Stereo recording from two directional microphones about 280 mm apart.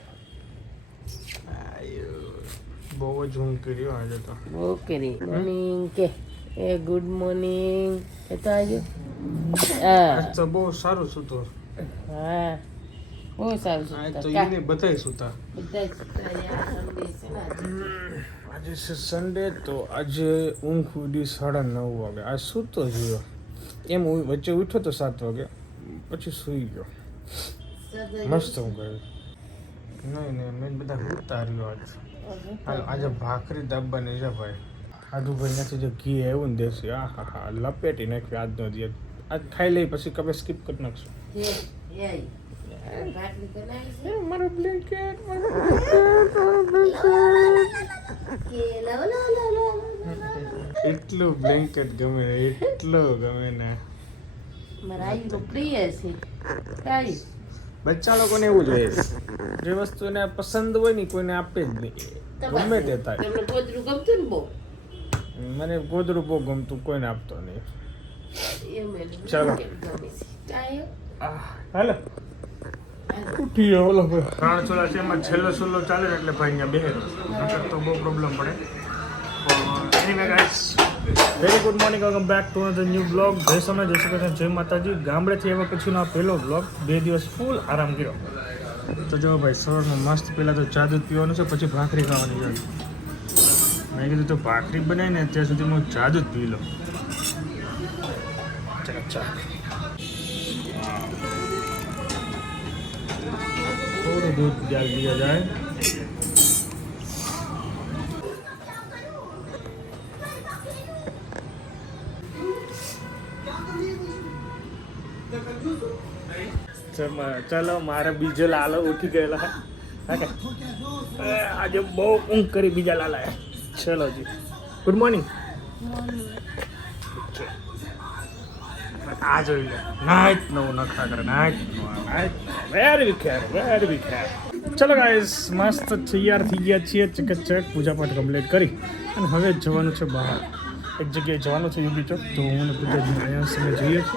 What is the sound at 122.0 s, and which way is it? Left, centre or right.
A man's voice, centre.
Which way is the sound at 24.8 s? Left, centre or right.
Centre.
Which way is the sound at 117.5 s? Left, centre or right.
Centre.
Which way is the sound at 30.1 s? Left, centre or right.
Centre.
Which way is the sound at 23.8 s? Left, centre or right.
Centre.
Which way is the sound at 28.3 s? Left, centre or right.
Centre.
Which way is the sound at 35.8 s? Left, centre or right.
Centre.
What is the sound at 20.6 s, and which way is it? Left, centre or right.
A man's voice, centre.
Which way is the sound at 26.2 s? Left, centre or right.
Centre.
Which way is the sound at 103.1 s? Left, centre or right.
Centre.